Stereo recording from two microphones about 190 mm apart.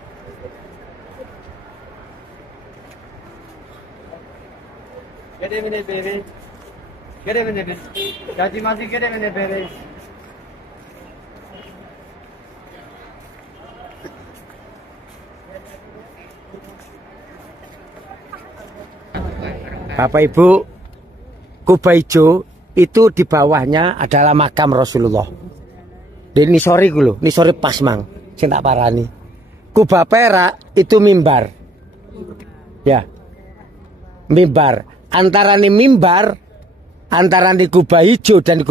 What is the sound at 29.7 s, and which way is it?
Speech, 15° right (ahead or behind).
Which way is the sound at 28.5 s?
40° right (ahead or behind).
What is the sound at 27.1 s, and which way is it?
A man's voice, 15° right (ahead or behind).